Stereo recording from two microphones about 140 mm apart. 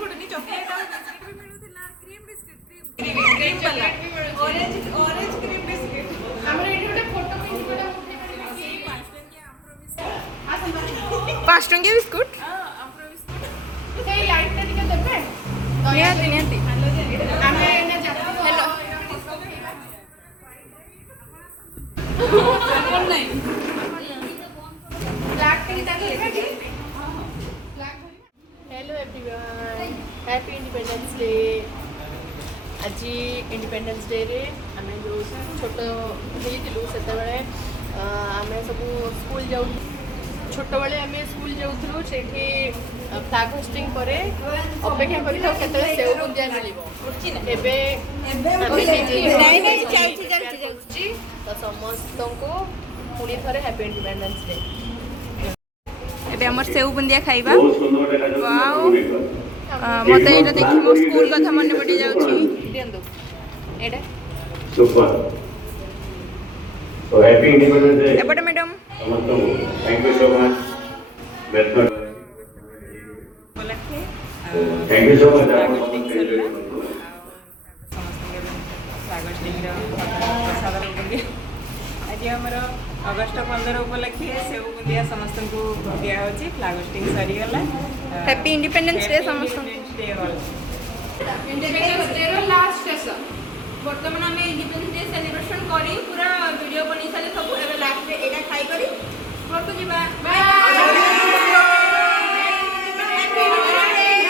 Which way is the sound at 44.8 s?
20° right (ahead or behind).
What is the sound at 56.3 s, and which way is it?
A woman's voice, 20° right (ahead or behind).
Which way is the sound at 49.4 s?
45° right (ahead or behind).